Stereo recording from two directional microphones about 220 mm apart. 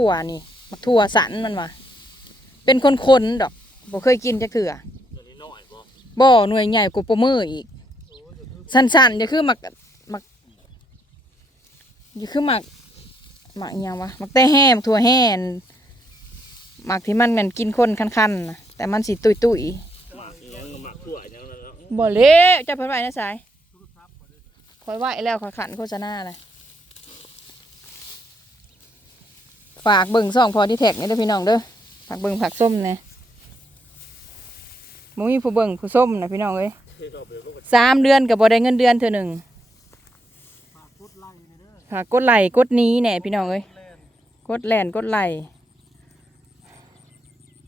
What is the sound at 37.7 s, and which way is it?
Speech, centre (ahead or behind).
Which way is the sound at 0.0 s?
20° left (ahead or behind).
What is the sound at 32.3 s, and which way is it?
Speech, 5° right (ahead or behind).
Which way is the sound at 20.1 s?
30° left (ahead or behind).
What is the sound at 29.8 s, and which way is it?
Speech, 20° left (ahead or behind).